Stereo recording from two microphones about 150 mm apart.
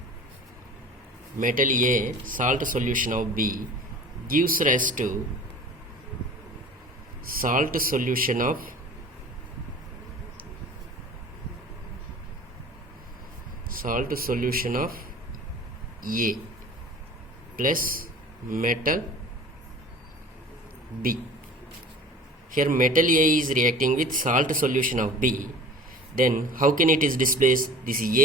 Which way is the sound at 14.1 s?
75° right (ahead or behind).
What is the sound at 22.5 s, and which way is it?
Speech, 65° right (ahead or behind).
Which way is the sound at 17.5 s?
65° right (ahead or behind).